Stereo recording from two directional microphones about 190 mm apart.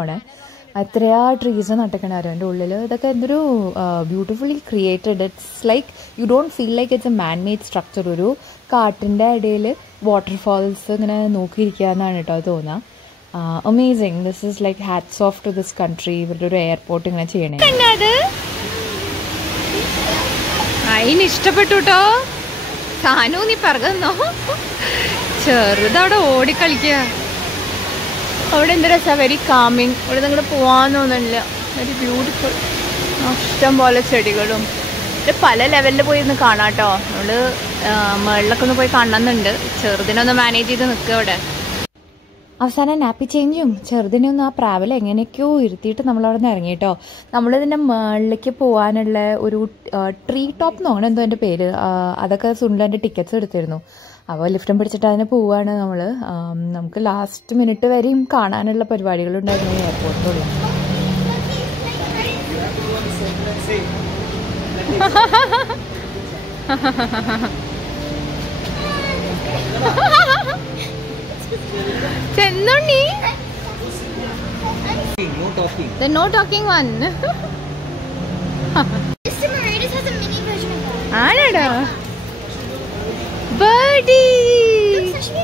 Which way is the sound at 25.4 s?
5° left (ahead or behind).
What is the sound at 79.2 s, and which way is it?
Children playing, 50° right (ahead or behind).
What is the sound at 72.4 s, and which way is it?
Speech, 5° left (ahead or behind).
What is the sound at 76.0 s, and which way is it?
Speech, 20° left (ahead or behind).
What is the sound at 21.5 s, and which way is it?
Speech, 5° left (ahead or behind).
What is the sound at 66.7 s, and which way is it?
Speech, centre (ahead or behind).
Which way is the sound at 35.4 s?
Centre (ahead or behind).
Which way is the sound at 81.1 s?
10° right (ahead or behind).